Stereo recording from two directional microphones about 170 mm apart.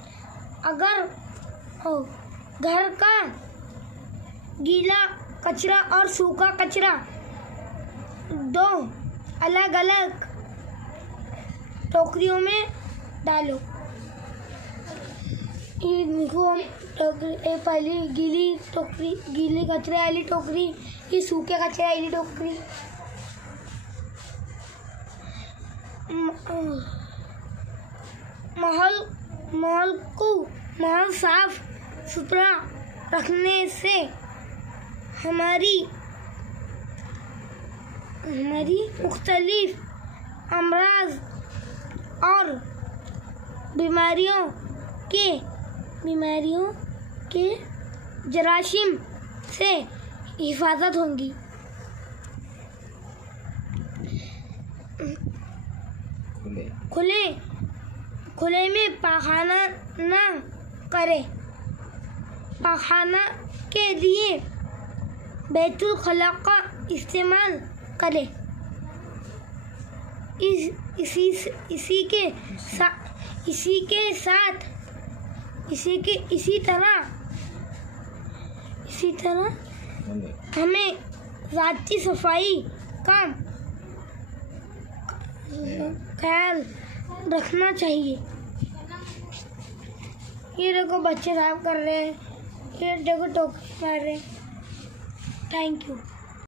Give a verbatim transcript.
अगर हो घर का गीला कचरा और सूखा कचरा दो अलग अलग टोकरियों में डालो। पहली गीली टोकरी, गीले कचरे वाली टोकरी, ये सूखे कचरे वाली टोकरी। माहौल माहौल को माहौल साफ सुथरा रखने से हमारी हमारी मुख्तलिफ अमराज और बीमारियों के बीमारियों के जरासीम से हिफाजत होगी। खुले खुले में पाखाना ना करें। पाखाना के लिए बैतुल खला का इस्तेमाल करें। इस इसी इसी के साथ इसी के साथ इसी के इसी तरह इसी तरह हमें ज़ाती सफाई का ख्याल रखना चाहिए। ये देखो बच्चे साफ कर रहे हैं, ये देखो टोकरी मार रहे हैं। Thank you.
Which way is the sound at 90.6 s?
50° right (ahead or behind).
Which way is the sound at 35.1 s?
40° right (ahead or behind).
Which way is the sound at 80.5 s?
35° right (ahead or behind).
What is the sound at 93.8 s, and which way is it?
A child's voice, 45° right (ahead or behind).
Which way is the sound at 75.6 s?
45° right (ahead or behind).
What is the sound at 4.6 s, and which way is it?
A woman's voice, 40° right (ahead or behind).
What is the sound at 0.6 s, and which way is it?
A woman's voice, 30° right (ahead or behind).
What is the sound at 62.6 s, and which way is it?
A woman's voice, 35° right (ahead or behind).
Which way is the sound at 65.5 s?
35° right (ahead or behind).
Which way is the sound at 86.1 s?
45° right (ahead or behind).